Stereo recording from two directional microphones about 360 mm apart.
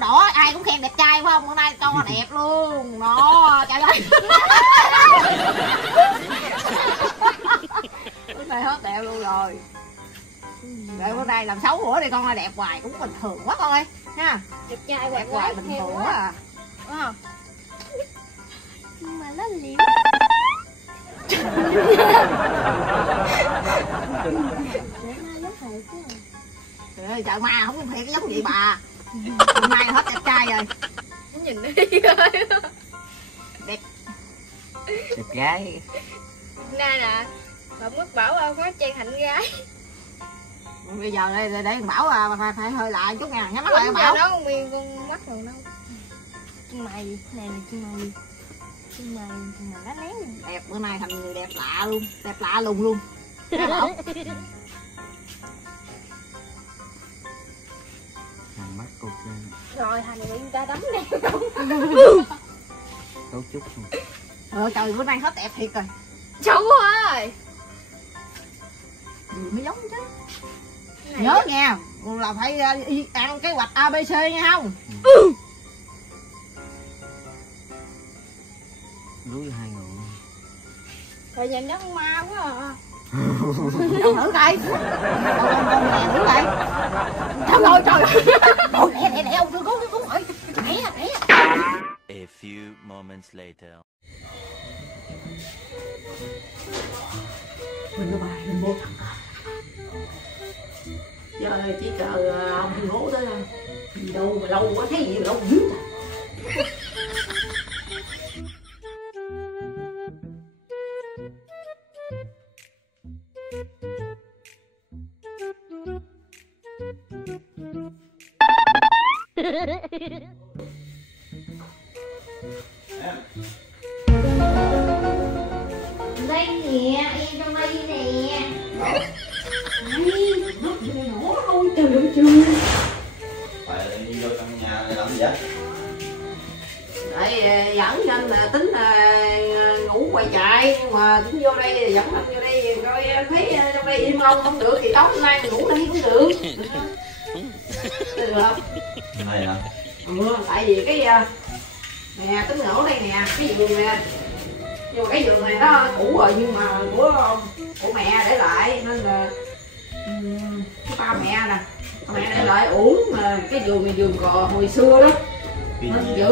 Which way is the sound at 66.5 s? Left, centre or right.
Centre.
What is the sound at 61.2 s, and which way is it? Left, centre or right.
Speech, centre.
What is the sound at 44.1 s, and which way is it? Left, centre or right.
A child's voice, right.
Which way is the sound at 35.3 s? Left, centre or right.
Centre.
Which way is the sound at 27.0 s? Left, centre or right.
Centre.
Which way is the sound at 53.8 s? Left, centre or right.
Centre.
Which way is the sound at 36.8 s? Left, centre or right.
Right.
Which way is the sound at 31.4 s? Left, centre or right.
Right.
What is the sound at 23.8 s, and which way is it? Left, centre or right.
Snake, centre.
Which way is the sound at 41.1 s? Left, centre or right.
Centre.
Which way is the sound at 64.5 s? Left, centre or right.
Centre.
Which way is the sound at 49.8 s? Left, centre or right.
Centre.